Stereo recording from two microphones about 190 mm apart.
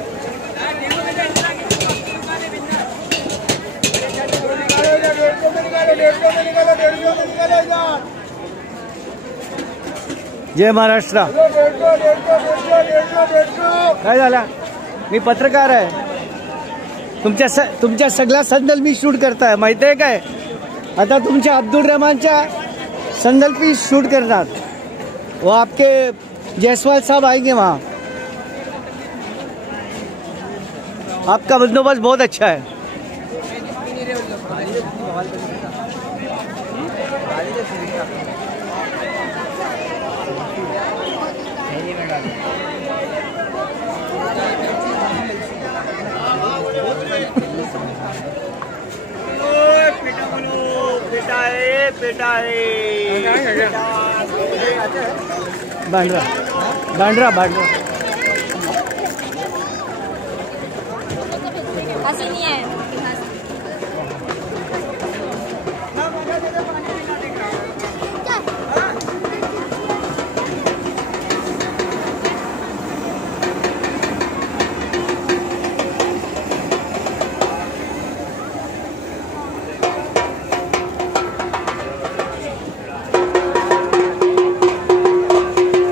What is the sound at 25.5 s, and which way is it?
Speech, 25° right (ahead or behind).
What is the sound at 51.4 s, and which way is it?
Vehicle, 5° right (ahead or behind).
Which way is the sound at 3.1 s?
60° right (ahead or behind).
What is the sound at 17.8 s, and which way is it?
Speech, 25° right (ahead or behind).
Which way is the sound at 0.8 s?
60° right (ahead or behind).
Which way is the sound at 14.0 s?
15° right (ahead or behind).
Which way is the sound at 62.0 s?
30° right (ahead or behind).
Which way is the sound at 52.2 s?
5° left (ahead or behind).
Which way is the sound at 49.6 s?
60° left (ahead or behind).